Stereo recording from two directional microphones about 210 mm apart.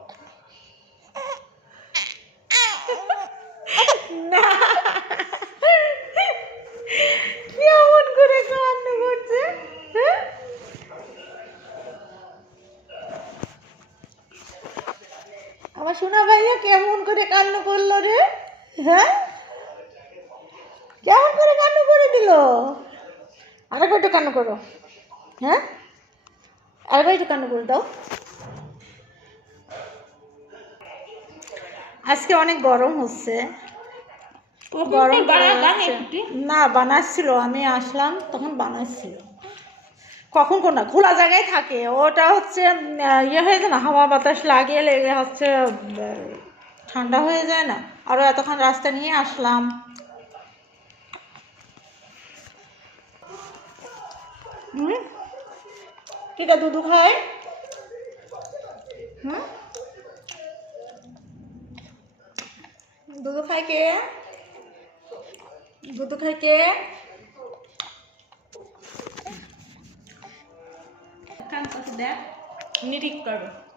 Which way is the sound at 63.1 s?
20° right (ahead or behind).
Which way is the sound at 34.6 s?
40° right (ahead or behind).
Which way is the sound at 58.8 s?
20° right (ahead or behind).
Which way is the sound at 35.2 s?
40° right (ahead or behind).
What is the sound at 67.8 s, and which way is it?
Tick-tock, 25° right (ahead or behind).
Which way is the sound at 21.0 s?
15° right (ahead or behind).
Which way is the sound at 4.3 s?
30° right (ahead or behind).